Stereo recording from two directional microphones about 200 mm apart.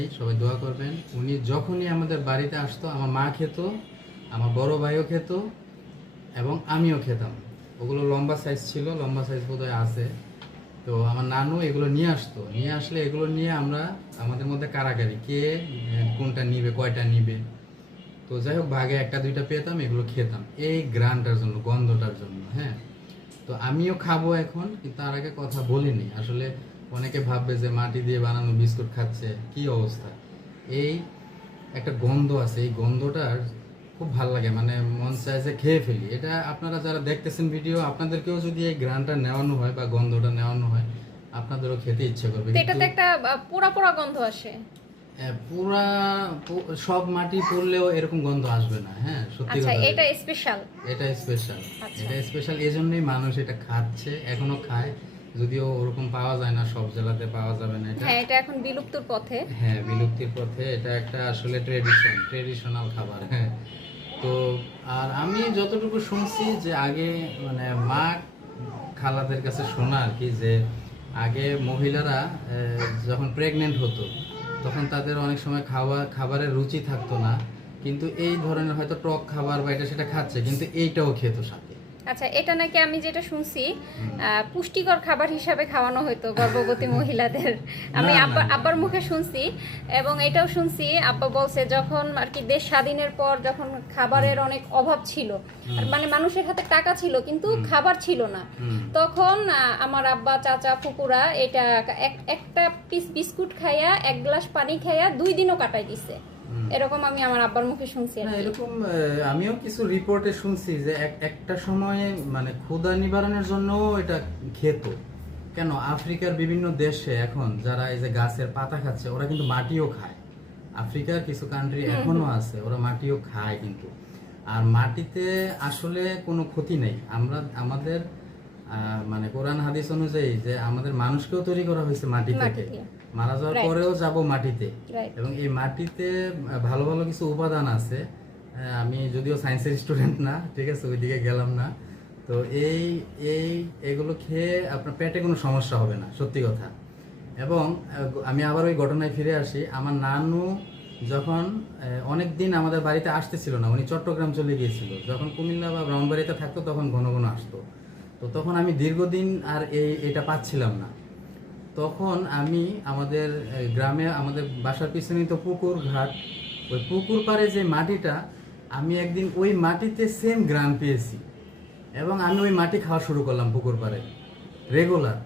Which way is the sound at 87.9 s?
15° right (ahead or behind).